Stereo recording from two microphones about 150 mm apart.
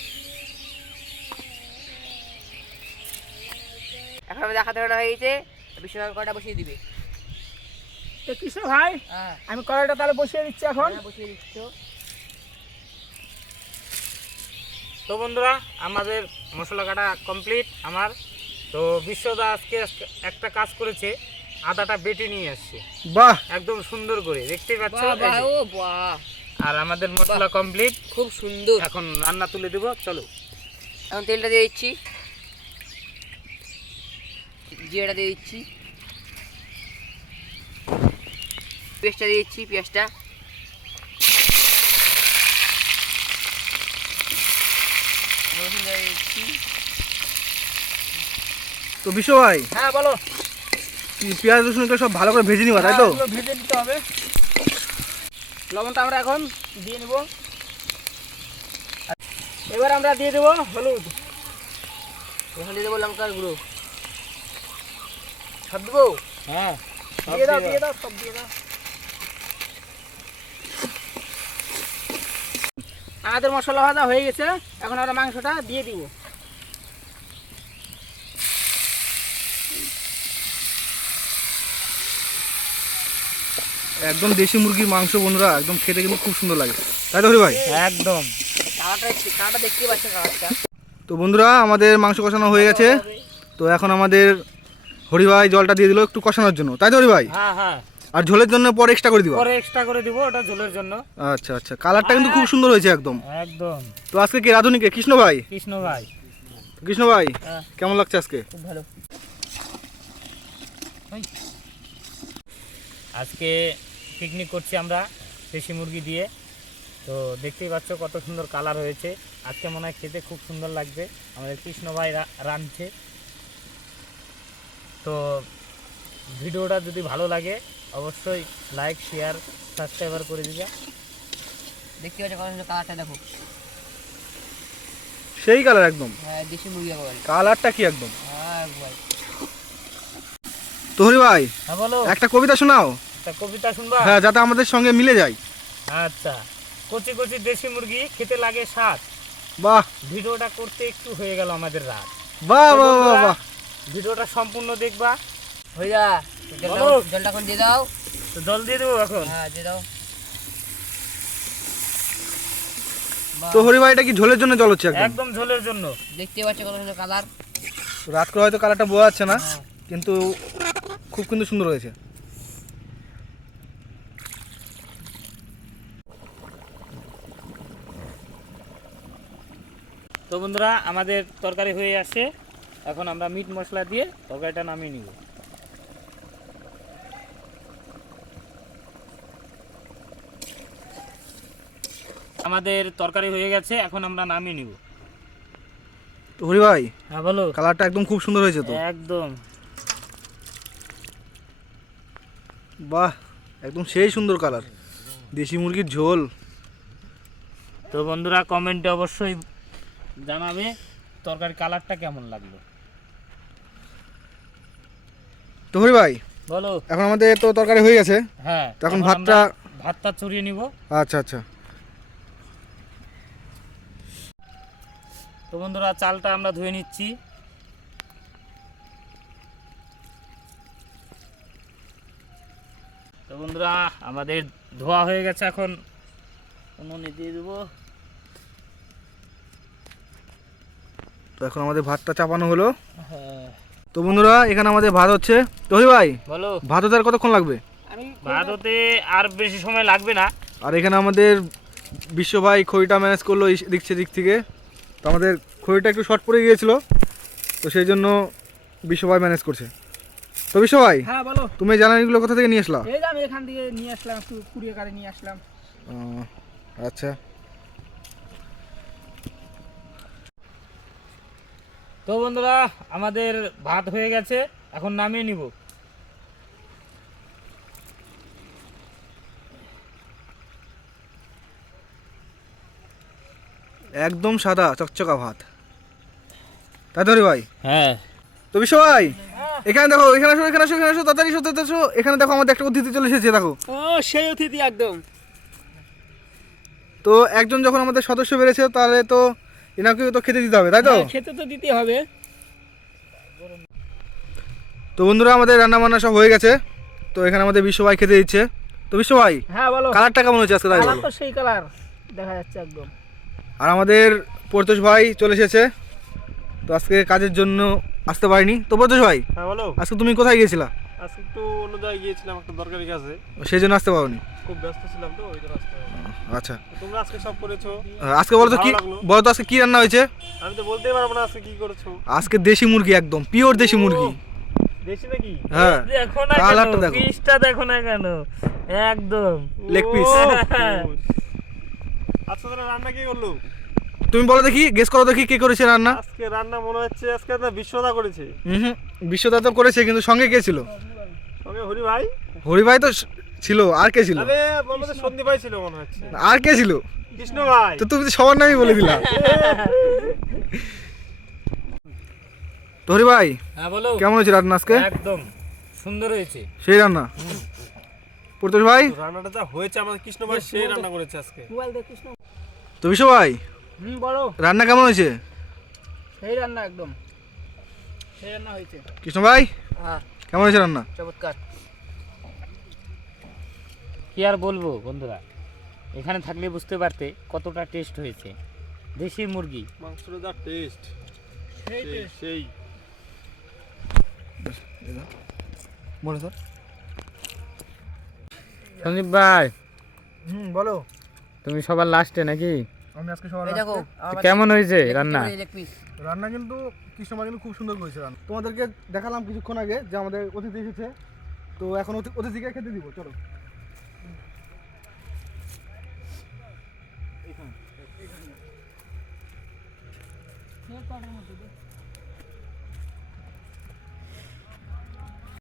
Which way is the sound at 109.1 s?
50° right (ahead or behind).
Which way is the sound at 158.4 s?
15° left (ahead or behind).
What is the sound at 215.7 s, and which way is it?
Speech, centre (ahead or behind).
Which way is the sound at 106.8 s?
5° right (ahead or behind).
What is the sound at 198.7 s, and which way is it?
Speech, 15° right (ahead or behind).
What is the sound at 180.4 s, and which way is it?
Speech, 25° right (ahead or behind).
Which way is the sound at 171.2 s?
5° right (ahead or behind).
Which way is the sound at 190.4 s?
30° right (ahead or behind).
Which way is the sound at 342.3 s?
65° right (ahead or behind).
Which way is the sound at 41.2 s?
15° right (ahead or behind).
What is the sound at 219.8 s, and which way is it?
Speech, 45° right (ahead or behind).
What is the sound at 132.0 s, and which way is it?
Speech, 55° right (ahead or behind).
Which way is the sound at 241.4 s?
10° right (ahead or behind).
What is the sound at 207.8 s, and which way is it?
Speech, 15° left (ahead or behind).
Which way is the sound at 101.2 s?
5° right (ahead or behind).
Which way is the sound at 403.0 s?
5° right (ahead or behind).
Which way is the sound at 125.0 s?
10° left (ahead or behind).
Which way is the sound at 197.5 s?
Centre (ahead or behind).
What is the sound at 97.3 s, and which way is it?
Speech, 30° right (ahead or behind).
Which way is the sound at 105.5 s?
25° left (ahead or behind).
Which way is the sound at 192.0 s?
40° right (ahead or behind).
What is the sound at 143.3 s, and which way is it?
Speech, 30° right (ahead or behind).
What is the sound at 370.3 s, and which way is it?
Speech, 35° right (ahead or behind).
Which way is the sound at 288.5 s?
5° right (ahead or behind).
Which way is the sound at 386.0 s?
25° right (ahead or behind).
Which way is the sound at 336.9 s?
15° right (ahead or behind).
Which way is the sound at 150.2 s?
30° right (ahead or behind).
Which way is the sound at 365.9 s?
25° right (ahead or behind).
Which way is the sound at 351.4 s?
15° right (ahead or behind).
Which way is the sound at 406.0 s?
15° right (ahead or behind).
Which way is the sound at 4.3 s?
10° right (ahead or behind).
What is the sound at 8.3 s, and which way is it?
Speech, 5° right (ahead or behind).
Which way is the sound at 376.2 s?
20° right (ahead or behind).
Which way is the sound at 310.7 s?
25° left (ahead or behind).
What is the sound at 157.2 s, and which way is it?
Speech, 25° right (ahead or behind).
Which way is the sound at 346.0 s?
15° right (ahead or behind).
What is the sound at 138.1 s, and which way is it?
Vehicle, 30° right (ahead or behind).